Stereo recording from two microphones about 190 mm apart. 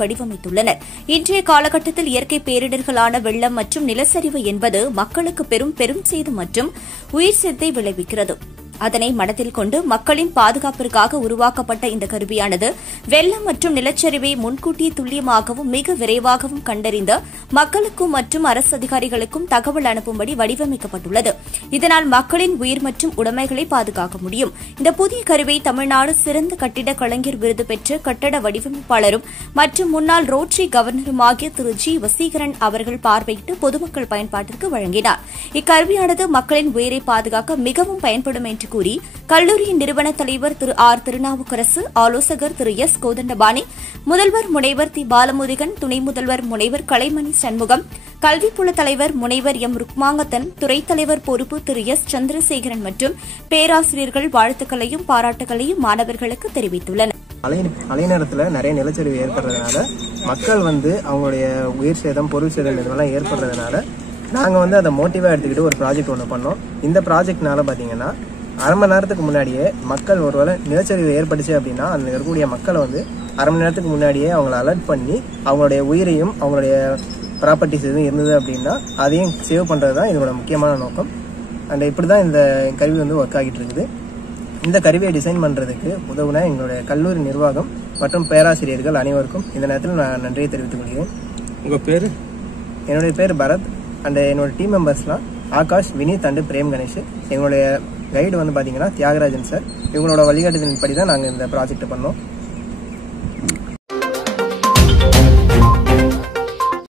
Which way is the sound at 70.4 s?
10° left (ahead or behind).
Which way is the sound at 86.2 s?
10° left (ahead or behind).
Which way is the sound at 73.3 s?
5° left (ahead or behind).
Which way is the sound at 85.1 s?
10° left (ahead or behind).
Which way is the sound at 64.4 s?
10° left (ahead or behind).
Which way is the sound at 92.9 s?
10° left (ahead or behind).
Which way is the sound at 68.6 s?
Centre (ahead or behind).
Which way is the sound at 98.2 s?
10° left (ahead or behind).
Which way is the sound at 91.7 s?
50° right (ahead or behind).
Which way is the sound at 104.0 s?
Centre (ahead or behind).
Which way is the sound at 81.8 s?
10° left (ahead or behind).